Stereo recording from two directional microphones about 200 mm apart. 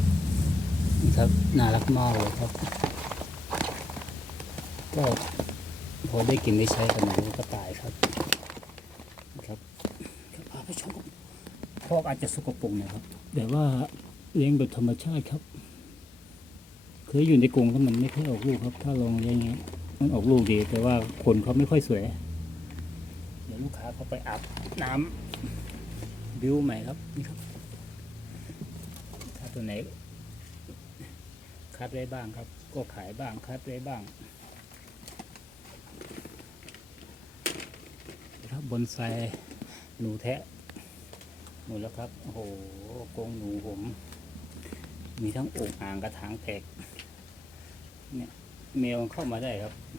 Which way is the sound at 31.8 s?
Centre (ahead or behind).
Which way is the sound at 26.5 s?
20° right (ahead or behind).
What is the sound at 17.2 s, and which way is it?
Speech, 30° left (ahead or behind).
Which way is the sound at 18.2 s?
10° left (ahead or behind).